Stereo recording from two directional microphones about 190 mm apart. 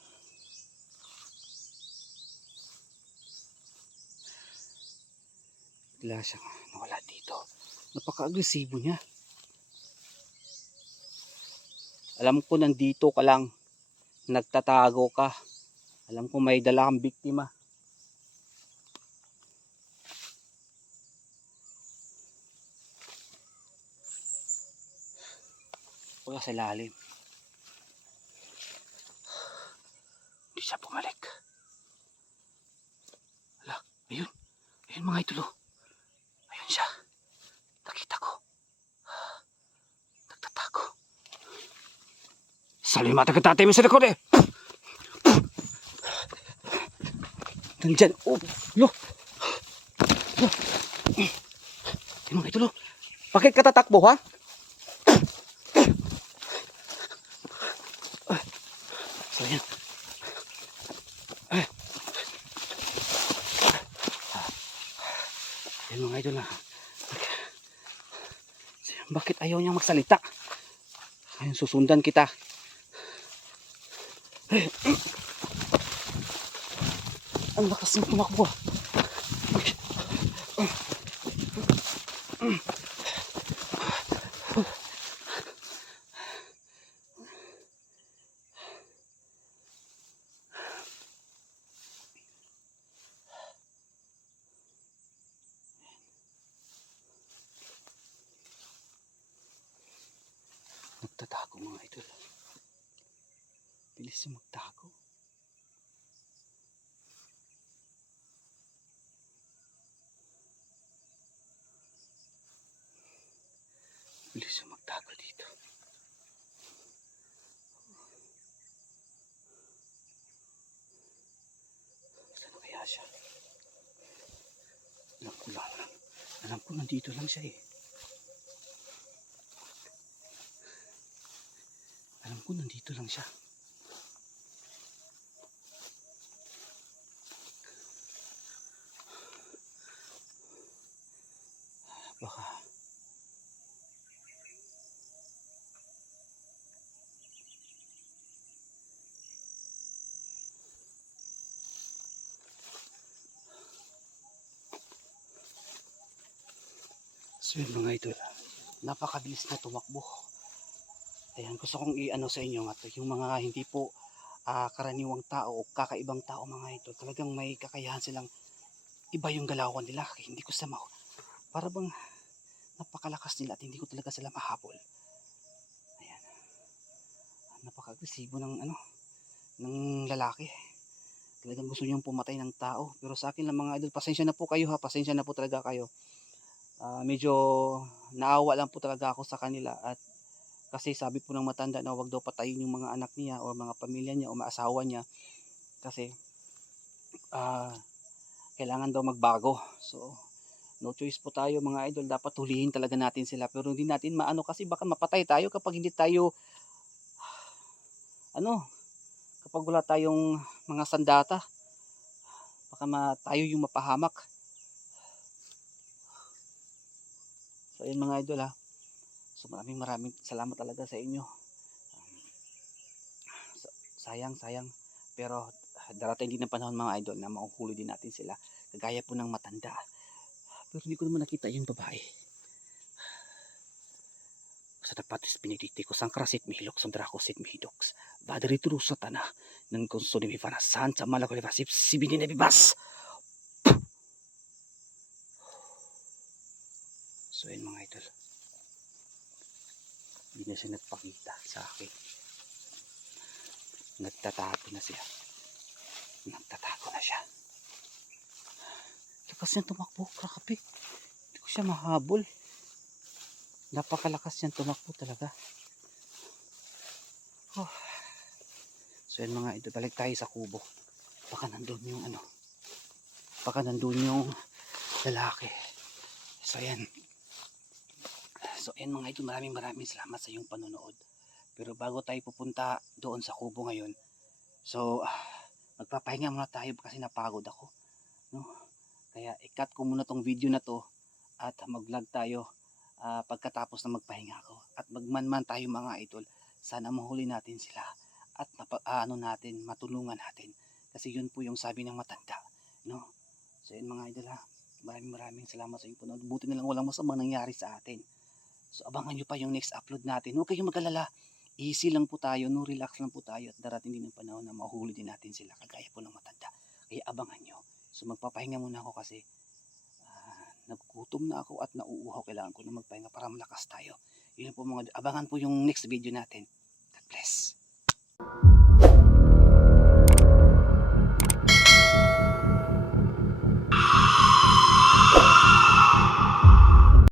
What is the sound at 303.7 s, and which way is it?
Cricket, 5° left (ahead or behind).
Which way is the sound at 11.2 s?
20° left (ahead or behind).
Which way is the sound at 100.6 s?
5° right (ahead or behind).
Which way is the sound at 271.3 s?
15° right (ahead or behind).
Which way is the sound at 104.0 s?
5° right (ahead or behind).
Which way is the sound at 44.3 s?
Centre (ahead or behind).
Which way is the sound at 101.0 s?
20° right (ahead or behind).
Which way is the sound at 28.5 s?
45° left (ahead or behind).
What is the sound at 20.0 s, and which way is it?
Insect, centre (ahead or behind).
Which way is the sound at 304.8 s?
5° left (ahead or behind).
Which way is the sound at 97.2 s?
10° left (ahead or behind).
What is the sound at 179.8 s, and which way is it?
Speech, centre (ahead or behind).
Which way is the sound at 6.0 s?
15° right (ahead or behind).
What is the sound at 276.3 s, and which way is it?
Speech, 35° right (ahead or behind).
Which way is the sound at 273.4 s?
10° right (ahead or behind).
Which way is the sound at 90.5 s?
10° right (ahead or behind).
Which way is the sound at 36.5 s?
Centre (ahead or behind).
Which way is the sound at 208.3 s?
5° left (ahead or behind).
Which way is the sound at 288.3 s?
5° left (ahead or behind).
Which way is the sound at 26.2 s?
5° right (ahead or behind).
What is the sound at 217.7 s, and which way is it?
Speech, centre (ahead or behind).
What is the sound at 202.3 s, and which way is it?
Speech, centre (ahead or behind).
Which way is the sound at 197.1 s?
5° left (ahead or behind).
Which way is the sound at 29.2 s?
20° left (ahead or behind).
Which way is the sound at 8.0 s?
20° right (ahead or behind).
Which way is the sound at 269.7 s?
15° right (ahead or behind).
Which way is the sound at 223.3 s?
5° left (ahead or behind).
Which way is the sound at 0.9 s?
Centre (ahead or behind).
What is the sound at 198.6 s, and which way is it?
Speech, centre (ahead or behind).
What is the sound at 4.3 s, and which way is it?
Bird vocalization, 15° right (ahead or behind).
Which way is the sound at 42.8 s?
5° left (ahead or behind).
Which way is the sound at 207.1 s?
Centre (ahead or behind).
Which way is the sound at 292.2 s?
5° left (ahead or behind).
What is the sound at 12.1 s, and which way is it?
Speech, 5° left (ahead or behind).